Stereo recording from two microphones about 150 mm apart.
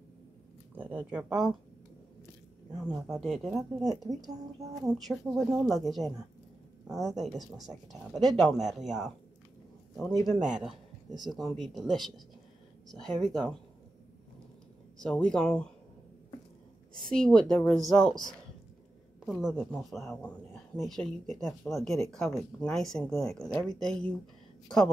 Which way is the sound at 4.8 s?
Centre (ahead or behind).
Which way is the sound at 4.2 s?
25° right (ahead or behind).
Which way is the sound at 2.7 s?
Centre (ahead or behind).